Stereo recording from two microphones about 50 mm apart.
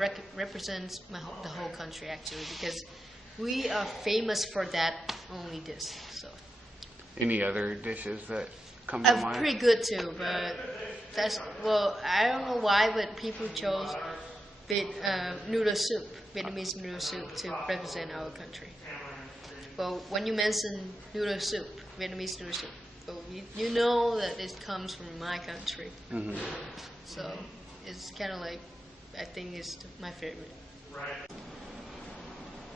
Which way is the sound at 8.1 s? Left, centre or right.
Centre.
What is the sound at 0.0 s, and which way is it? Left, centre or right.
A woman's voice, centre.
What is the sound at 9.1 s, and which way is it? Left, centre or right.
A woman's voice, centre.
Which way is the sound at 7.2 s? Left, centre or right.
Right.